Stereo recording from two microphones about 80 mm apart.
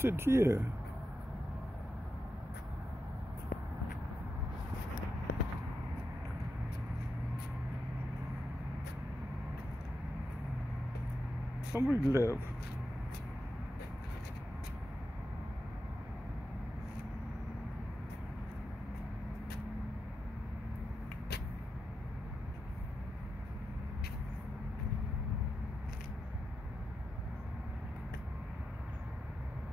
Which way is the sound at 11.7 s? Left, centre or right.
Right.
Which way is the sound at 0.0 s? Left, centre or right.
Right.